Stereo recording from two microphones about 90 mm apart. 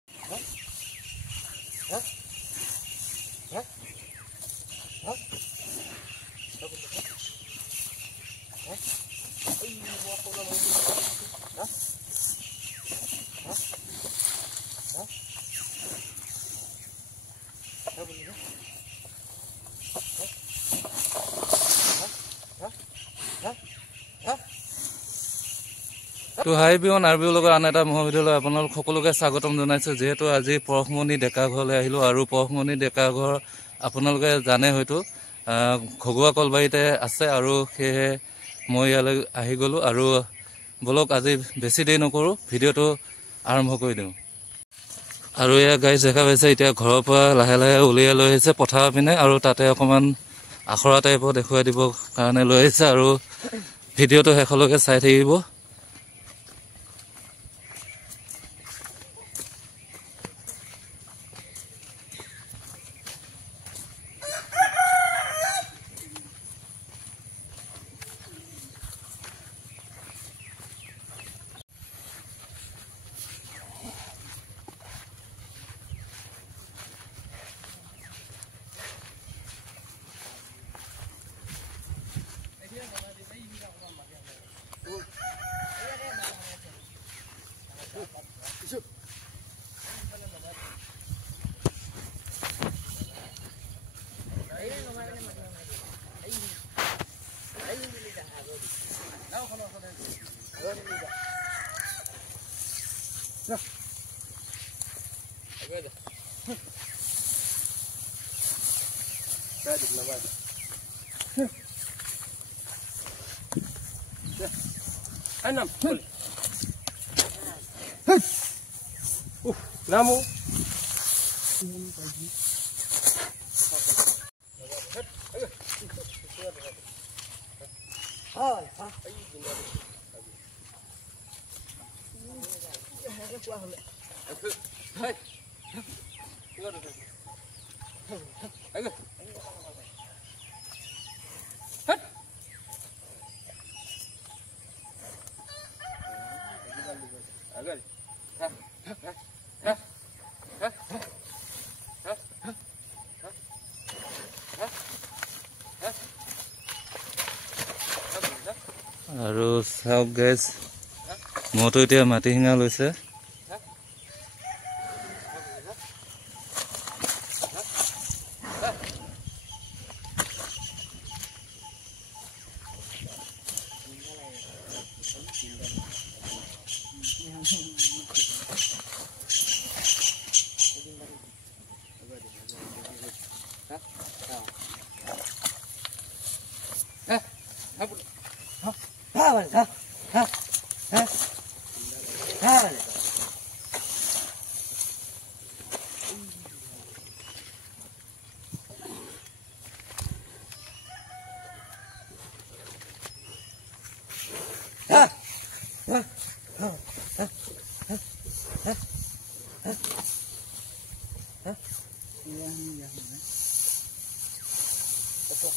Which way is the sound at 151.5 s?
20° left (ahead or behind).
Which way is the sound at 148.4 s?
20° left (ahead or behind).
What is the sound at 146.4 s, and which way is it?
Chicken, 85° left.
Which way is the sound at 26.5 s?
5° left (ahead or behind).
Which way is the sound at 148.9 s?
5° left (ahead or behind).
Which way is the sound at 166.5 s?
20° left (ahead or behind).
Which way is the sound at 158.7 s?
5° right (ahead or behind).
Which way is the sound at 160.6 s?
Centre (ahead or behind).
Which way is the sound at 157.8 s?
5° right (ahead or behind).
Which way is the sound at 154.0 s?
15° left (ahead or behind).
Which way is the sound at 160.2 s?
30° right (ahead or behind).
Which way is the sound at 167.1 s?
35° left (ahead or behind).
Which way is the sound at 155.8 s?
20° left (ahead or behind).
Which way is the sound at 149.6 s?
20° left (ahead or behind).